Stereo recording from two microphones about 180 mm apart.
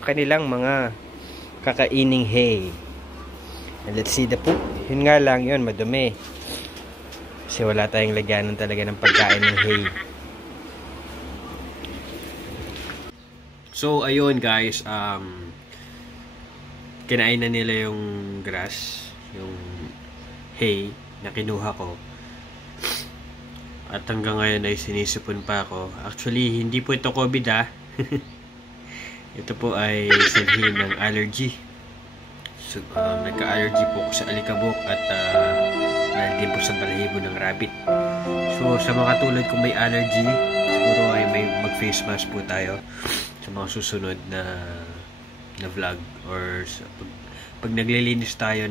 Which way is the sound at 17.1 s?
5° left (ahead or behind).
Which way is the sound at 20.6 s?
10° left (ahead or behind).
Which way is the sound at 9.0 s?
Centre (ahead or behind).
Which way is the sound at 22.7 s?
15° left (ahead or behind).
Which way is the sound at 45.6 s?
5° left (ahead or behind).